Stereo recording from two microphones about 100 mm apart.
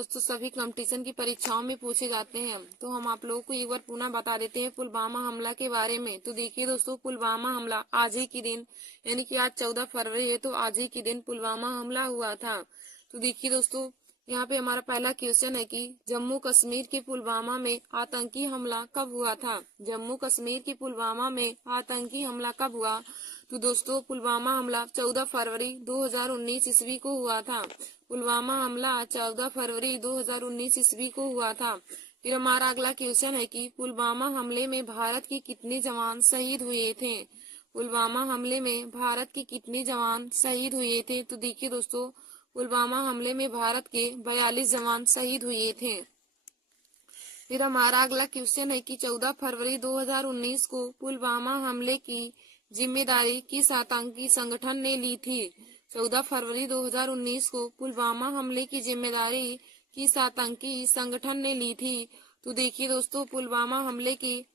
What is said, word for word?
दोस्तों सभी कंपटीशन की परीक्षाओं में पूछे जाते हैं, तो हम आप लोगों को एक बार पुनः बता देते हैं पुलवामा हमला के बारे में। तो देखिए दोस्तों, पुलवामा हमला आज ही के दिन यानी कि आज चौदह फरवरी है, तो आज ही के दिन पुलवामा हमला हुआ था। तो देखिए दोस्तों, यहाँ पे हमारा पहला क्वेश्चन है कि जम्मू कश्मीर के पुलवामा में आतंकी हमला कब हुआ था। जम्मू कश्मीर के पुलवामा में आतंकी हमला कब हुआ। तो दोस्तों पुलवामा हमला चौदह फरवरी दो हजार उन्नीस ईस्वी को हुआ था। पुलवामा हमला चौदह फरवरी दो हजार उन्नीस ईस्वी को हुआ था। फिर हमारा अगला क्वेश्चन है कि पुलवामा हमले में भारत के कितने जवान शहीद हुए थे। पुलवामा हमले में भारत के कितने जवान शहीद हुए थे। तो देखिए दोस्तों, पुलवामा हमले में भारत के बयालीस जवान शहीद हुए थे। फिर हमारा अगला क्वेश्चन है कि चौदह फरवरी दो हजार उन्नीस को पुलवामा हमले की जिम्मेदारी किस आतंकी संगठन ने ली थी। चौदह फरवरी दो हजार उन्नीस को पुलवामा हमले की जिम्मेदारी किस आतंकी संगठन ने ली थी। तो देखिए दोस्तों, पुलवामा हमले की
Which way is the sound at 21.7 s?
30° right (ahead or behind).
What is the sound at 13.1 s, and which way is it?
A woman's voice, 40° right (ahead or behind).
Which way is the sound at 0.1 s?
30° right (ahead or behind).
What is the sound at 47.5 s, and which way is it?
A woman's voice, 40° right (ahead or behind).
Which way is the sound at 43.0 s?
40° right (ahead or behind).